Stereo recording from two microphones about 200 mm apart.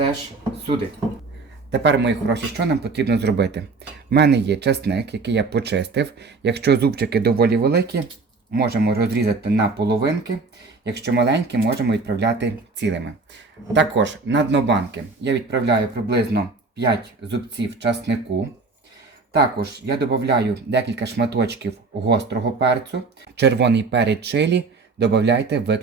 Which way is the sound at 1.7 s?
60° right (ahead or behind).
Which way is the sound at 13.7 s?
65° right (ahead or behind).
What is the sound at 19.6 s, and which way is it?
Speech, 55° right (ahead or behind).